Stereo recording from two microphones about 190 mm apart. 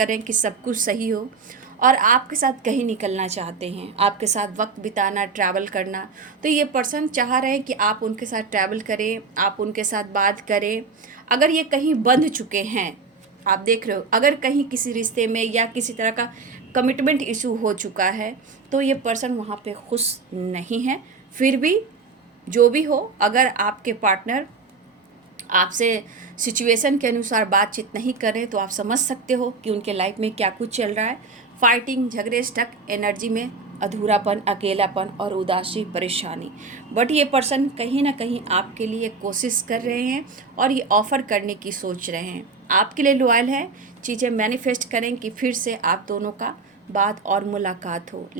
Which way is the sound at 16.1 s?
45° right (ahead or behind).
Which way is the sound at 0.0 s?
40° right (ahead or behind).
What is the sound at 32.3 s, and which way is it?
A woman's voice, 50° right (ahead or behind).